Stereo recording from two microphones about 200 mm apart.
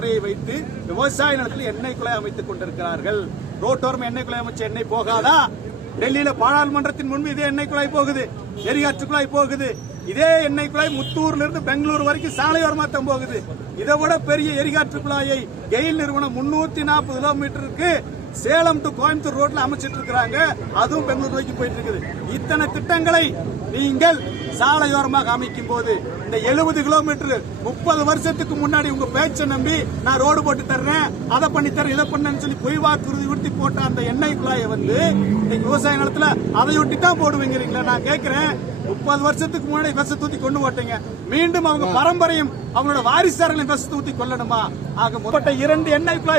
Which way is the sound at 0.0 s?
20° right (ahead or behind).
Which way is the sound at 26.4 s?
20° right (ahead or behind).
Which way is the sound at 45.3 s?
5° left (ahead or behind).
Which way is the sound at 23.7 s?
15° right (ahead or behind).